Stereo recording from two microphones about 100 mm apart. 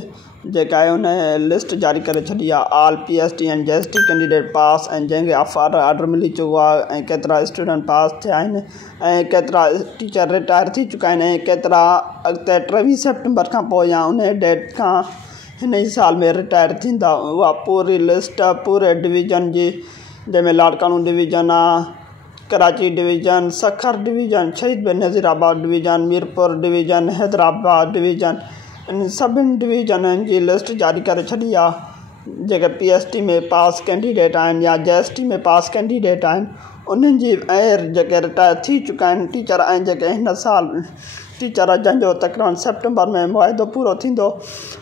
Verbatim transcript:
जेका आहे उन लिस्ट जारी करे छॾी आहे all P H D and G S T candidate pass ऐं जंहिंखे ऑफर ऑर्डर मिली चुको आहे ऐं केतिरा स्टूडेंट पास थिया आहिनि ऐं केतिरा टीचर रिटायर थी चुका आहिनि ऐं केतिरा अॻिते टेवीह सेप्टेंबर खां पोइ या उन डेट खां हिन ई साल में रिटायर थींदा। उहा पूरी लिस्ट पूरे डिवीज़न जी जंहिंमें लाड़काणू डिवीज़न आहे, कराची डिवीज़न, सखर डिवीज़न, शहीद Benazirabad division, Mirpur division, Hyderabad division, इन सभिनी डिवीज़ननि जी लिस्ट जारी करे छॾी आहे। जेके पी एच डी में पास कैंडिडेट आहिनि या जी एस टी में पास कैंडिडेट आहिनि उन्हनि जी ऐं जेके रिटायर थी चुका आहिनि टीचर ऐं जेके हिन साल टीचर जंहिंजो तक़रीबन सेप्टेंबर में मुआहिदो पूरो थींदो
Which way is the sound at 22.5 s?
50° left (ahead or behind).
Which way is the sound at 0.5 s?
45° left (ahead or behind).